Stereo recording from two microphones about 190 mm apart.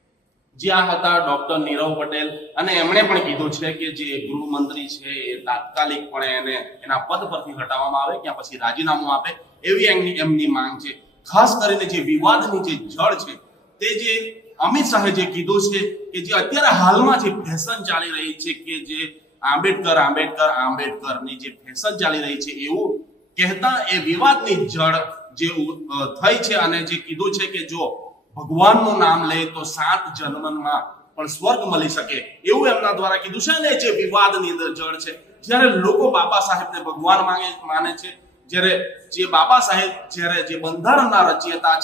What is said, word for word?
જ્યાં હતા ડોક્ટર નીરવ પટેલ, અને એમણે પણ કીધું છે કે જે ગૃહમંત્રી છે એ તાત્કાલિકપણે એને એના પદ પરથી હટાવવામાં આવે, ક્યાં પછી રાજીનામું આપે, એવી એમની એમની માંગ છે. ખાસ કરીને જે વિવાદની જે જળ છે તે જે અમિત શાહે જે કીધું છે કે જે અત્યારે હાલમાં જે ફેશન ચાલી રહી છે કે જે આંબેડકર આંબેડકર આંબેડકરની જે ફેશન ચાલી રહી છે, એવું કહેતા એ વિવાદની જળ જે થઈ છે અને જે કીધું છે કે જો ભગવાનનું નામ લે તો સાત જન્મમાં પણ સ્વર્ગ મળી શકે, એવું એમના દ્વારા કીધું છે. અને જે વિવાદની અંદર જળ છે, જ્યારે લોકો બાબા સાહેબને ભગવાન માને છે, જ્યારે જે બાબા સાહેબ જ્યારે જે બંધારણના રચયિતા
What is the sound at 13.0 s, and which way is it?
A man's voice, 15° left (ahead or behind).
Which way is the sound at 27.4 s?
Centre (ahead or behind).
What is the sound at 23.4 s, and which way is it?
A man's voice, 15° left (ahead or behind).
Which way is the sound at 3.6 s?
5° left (ahead or behind).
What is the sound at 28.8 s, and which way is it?
A man's voice, 15° left (ahead or behind).